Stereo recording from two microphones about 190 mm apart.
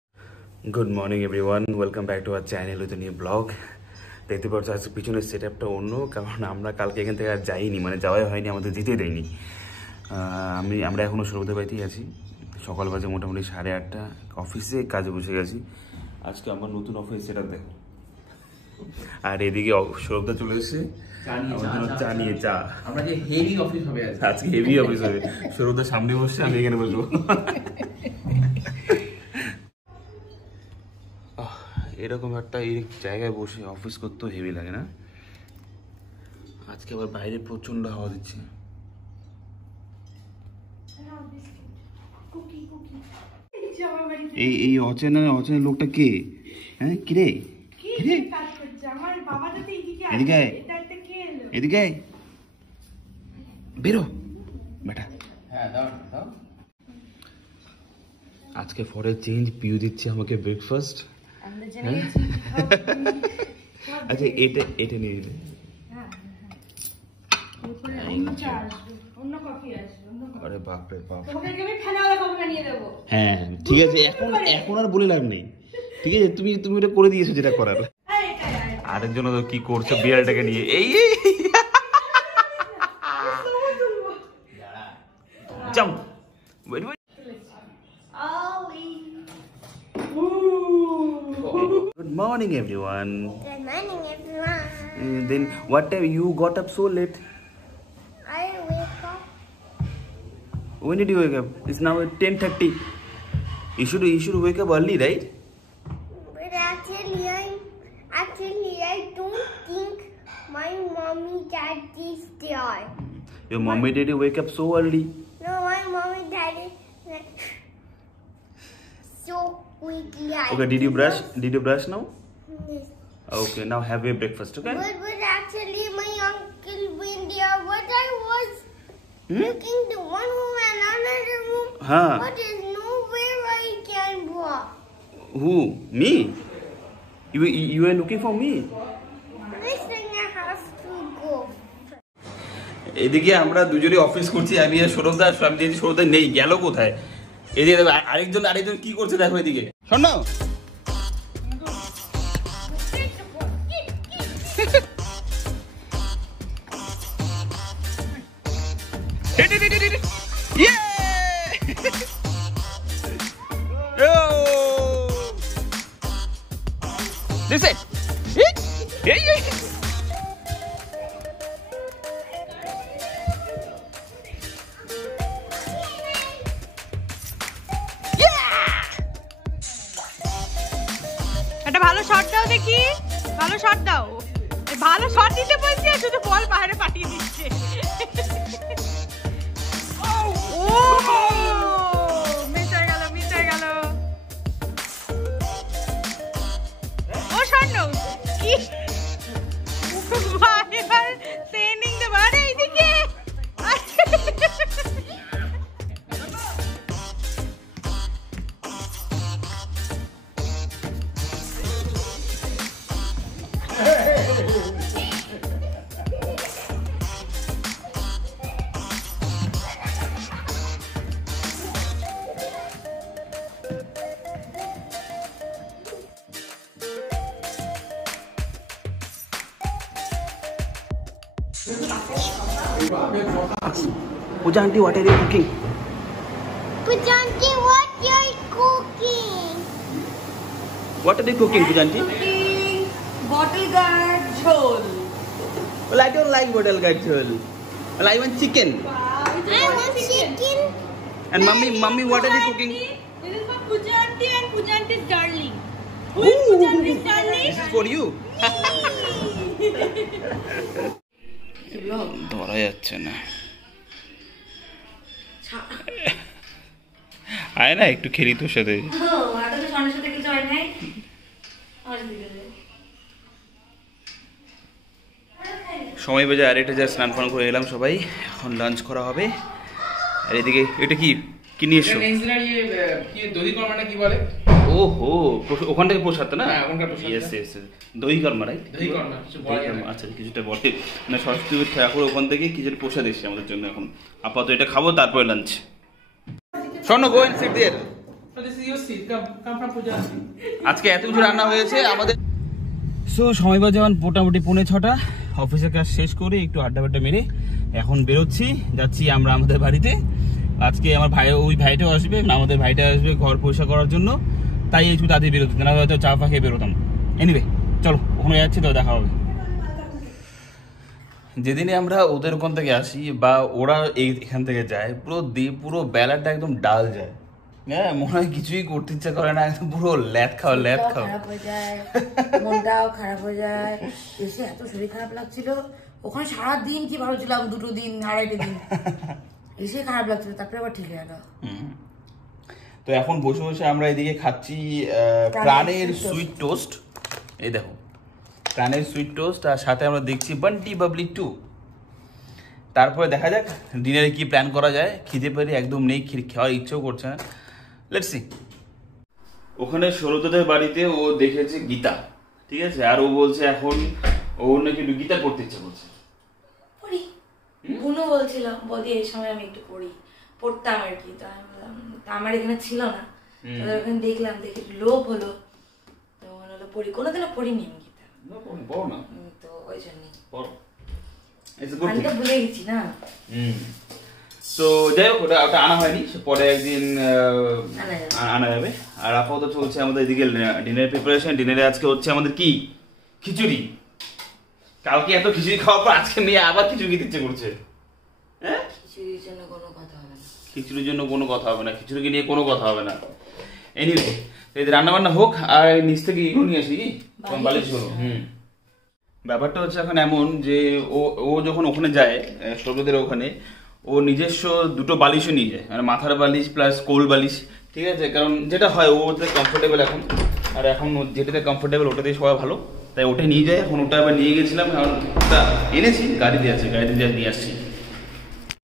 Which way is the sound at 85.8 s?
5° right (ahead or behind).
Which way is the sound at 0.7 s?
10° left (ahead or behind).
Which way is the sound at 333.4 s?
15° left (ahead or behind).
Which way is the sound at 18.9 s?
15° left (ahead or behind).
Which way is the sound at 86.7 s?
5° right (ahead or behind).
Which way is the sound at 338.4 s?
Centre (ahead or behind).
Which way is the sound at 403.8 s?
Centre (ahead or behind).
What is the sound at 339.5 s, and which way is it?
A woman's voice, 15° left (ahead or behind).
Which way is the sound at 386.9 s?
10° right (ahead or behind).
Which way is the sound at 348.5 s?
5° right (ahead or behind).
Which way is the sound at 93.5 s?
15° left (ahead or behind).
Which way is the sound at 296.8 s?
5° right (ahead or behind).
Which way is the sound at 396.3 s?
10° left (ahead or behind).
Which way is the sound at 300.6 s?
10° right (ahead or behind).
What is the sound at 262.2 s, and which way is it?
Speech, 5° left (ahead or behind).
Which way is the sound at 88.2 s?
5° right (ahead or behind).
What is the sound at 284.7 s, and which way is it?
A man's voice, 5° right (ahead or behind).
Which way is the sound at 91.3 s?
5° right (ahead or behind).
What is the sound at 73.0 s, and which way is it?
A woman's voice, 25° right (ahead or behind).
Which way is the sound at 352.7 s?
Centre (ahead or behind).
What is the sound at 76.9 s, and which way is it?
A man's voice, 10° left (ahead or behind).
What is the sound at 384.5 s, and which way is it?
Speech, 10° right (ahead or behind).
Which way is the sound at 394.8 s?
5° right (ahead or behind).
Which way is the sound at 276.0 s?
Centre (ahead or behind).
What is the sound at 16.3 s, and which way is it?
A man's voice, 30° left (ahead or behind).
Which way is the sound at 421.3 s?
5° left (ahead or behind).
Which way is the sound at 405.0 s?
Centre (ahead or behind).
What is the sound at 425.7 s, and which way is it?
A man's voice, 5° right (ahead or behind).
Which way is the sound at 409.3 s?
Centre (ahead or behind).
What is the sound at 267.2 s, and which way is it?
Speech, centre (ahead or behind).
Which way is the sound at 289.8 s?
15° right (ahead or behind).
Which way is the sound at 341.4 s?
Centre (ahead or behind).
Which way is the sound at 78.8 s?
5° right (ahead or behind).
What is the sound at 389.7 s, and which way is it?
A man's voice, 10° right (ahead or behind).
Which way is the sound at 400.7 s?
5° left (ahead or behind).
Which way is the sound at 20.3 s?
15° right (ahead or behind).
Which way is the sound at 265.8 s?
5° left (ahead or behind).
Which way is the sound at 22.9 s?
20° left (ahead or behind).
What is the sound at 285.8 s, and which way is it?
A man's voice, 5° right (ahead or behind).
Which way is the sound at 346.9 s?
10° left (ahead or behind).